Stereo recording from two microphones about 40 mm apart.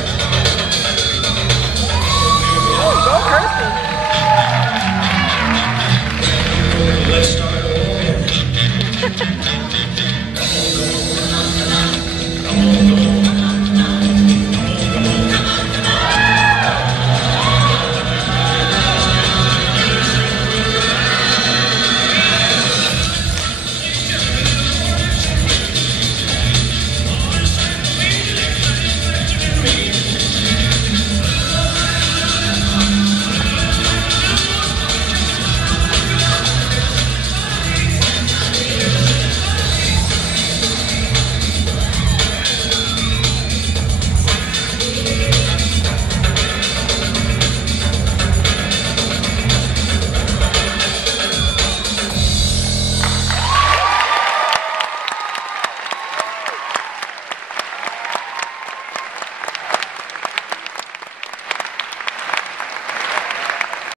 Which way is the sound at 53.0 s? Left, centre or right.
Centre.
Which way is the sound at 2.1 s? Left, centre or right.
Right.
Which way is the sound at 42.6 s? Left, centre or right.
Right.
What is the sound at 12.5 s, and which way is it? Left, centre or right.
Music, right.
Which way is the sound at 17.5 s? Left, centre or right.
Right.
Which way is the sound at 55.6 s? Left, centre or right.
Left.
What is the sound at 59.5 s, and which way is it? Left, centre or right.
Applause, left.